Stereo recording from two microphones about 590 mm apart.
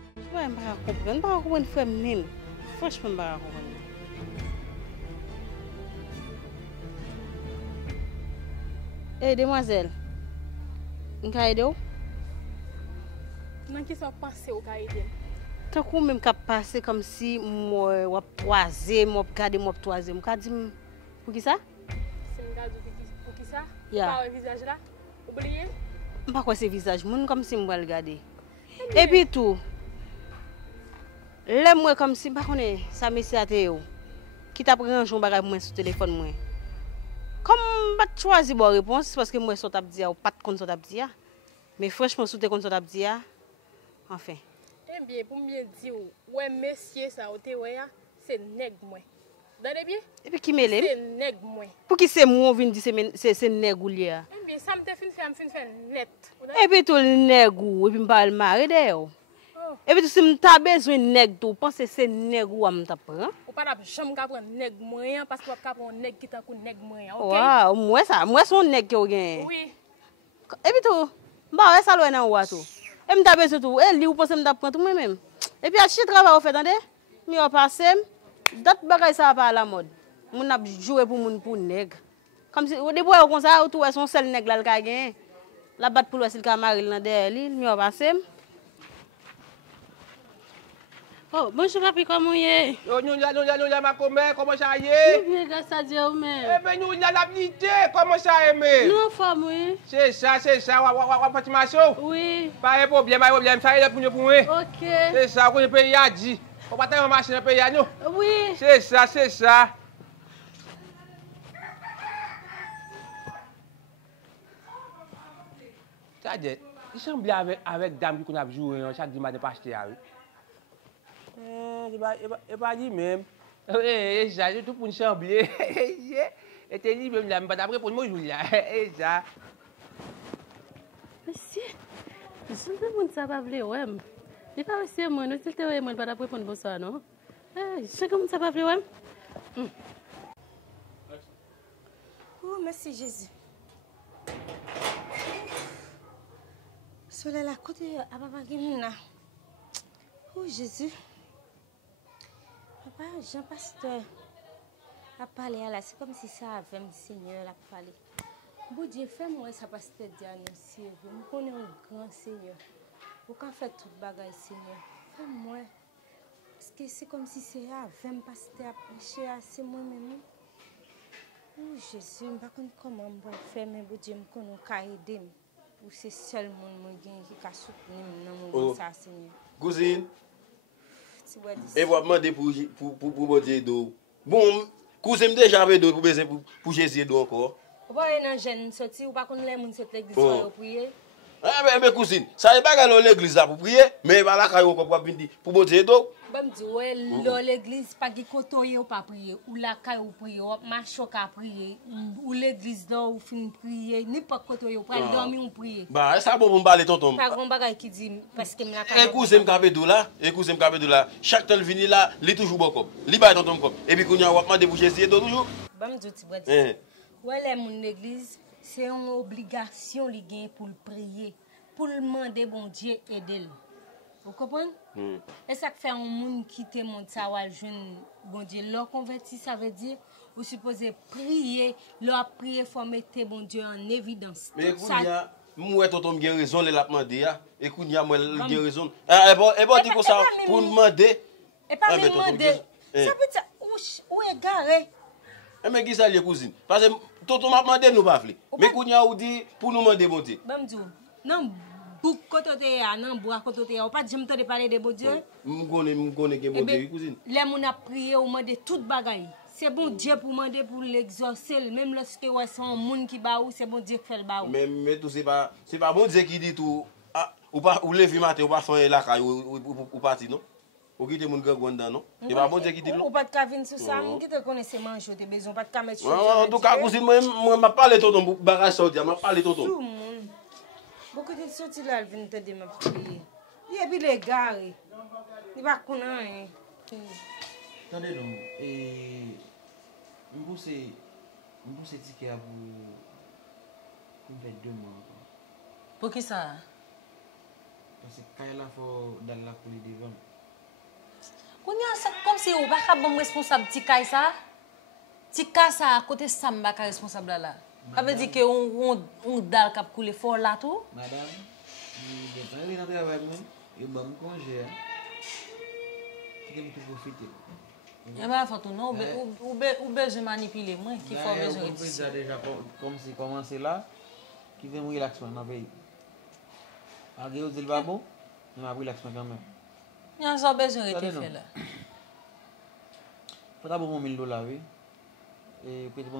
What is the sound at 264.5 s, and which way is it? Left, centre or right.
A man's voice, left.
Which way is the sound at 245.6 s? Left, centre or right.
Left.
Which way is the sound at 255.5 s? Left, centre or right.
Left.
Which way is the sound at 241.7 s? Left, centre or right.
Right.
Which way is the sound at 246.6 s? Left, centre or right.
Left.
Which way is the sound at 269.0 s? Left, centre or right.
Left.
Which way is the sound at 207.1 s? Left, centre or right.
Right.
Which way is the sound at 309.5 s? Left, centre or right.
Left.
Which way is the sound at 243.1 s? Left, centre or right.
Right.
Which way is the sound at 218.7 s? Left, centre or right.
Right.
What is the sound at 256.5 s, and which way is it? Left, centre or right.
Speech, right.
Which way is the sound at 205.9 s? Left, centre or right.
Left.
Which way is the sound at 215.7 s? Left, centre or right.
Right.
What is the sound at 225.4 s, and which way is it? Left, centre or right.
Speech, right.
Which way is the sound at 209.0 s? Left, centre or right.
Left.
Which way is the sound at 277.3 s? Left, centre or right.
Left.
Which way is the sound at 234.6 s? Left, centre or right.
Left.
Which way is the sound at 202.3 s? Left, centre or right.
Right.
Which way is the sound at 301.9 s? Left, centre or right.
Left.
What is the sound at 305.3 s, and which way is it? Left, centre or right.
A woman's voice, left.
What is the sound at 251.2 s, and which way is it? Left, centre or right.
Speech, right.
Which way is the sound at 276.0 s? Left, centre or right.
Left.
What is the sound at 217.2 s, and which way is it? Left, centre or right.
A woman's voice, right.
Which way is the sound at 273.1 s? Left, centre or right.
Right.